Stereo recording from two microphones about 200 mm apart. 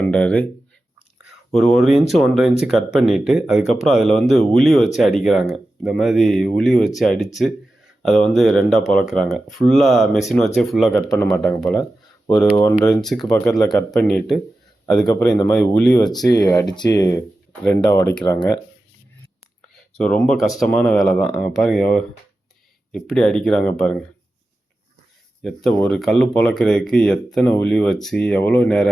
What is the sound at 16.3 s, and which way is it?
Speech, 15° left (ahead or behind).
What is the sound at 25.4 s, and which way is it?
Speech, centre (ahead or behind).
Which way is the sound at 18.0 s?
5° left (ahead or behind).